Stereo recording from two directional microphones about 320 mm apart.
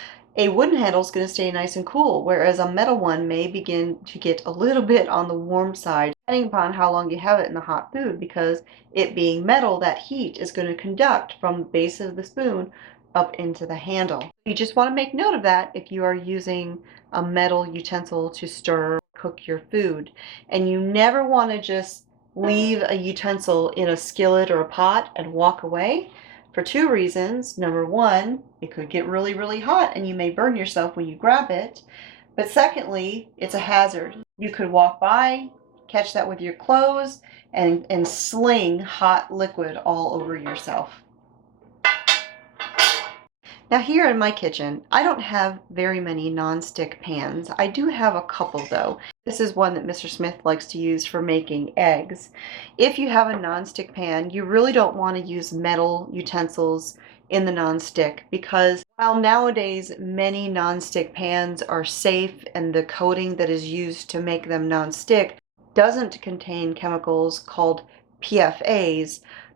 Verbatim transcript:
A wooden handle is going to stay nice and cool, whereas a metal one may begin to get a little bit on the warm side, depending upon how long you have it in the hot food, because it being metal, that heat is going to conduct from the base of the spoon up into the handle. You just want to make note of that if you are using a metal utensil to stir or cook your food. And you never want to just leave a utensil in a skillet or a pot and walk away. For two reasons. Number one, it could get really, really hot and you may burn yourself when you grab it. But secondly, it's a hazard. You could walk by, catch that with your clothes, and, and sling hot liquid all over yourself. Now here in my kitchen, I don't have very many non-stick pans. I do have a couple though. This is one that Mister Smith likes to use for making eggs. If you have a non-stick pan, you really don't want to use metal utensils in the non-stick, because while nowadays many non-stick pans are safe and the coating that is used to make them non-stick doesn't contain chemicals called P F As,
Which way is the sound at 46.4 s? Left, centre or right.
Centre.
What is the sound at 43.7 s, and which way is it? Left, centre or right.
A woman's voice, centre.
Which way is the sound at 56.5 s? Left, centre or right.
Centre.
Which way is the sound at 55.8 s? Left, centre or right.
Centre.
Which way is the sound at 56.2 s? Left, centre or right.
Centre.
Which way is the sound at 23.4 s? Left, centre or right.
Centre.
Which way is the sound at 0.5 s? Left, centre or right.
Centre.